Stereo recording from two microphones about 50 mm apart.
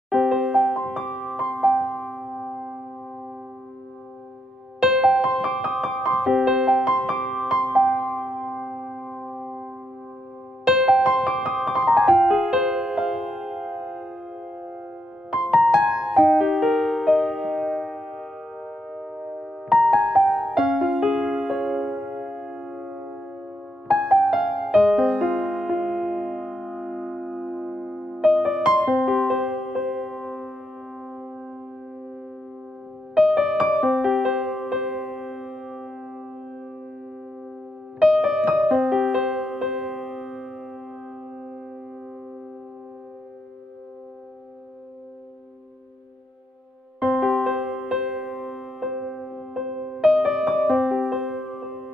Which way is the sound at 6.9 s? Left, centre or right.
Centre.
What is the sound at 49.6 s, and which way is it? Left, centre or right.
Music, centre.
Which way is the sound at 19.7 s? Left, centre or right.
Centre.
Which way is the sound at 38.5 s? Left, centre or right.
Centre.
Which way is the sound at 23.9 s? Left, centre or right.
Centre.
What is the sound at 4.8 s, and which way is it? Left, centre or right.
Music, centre.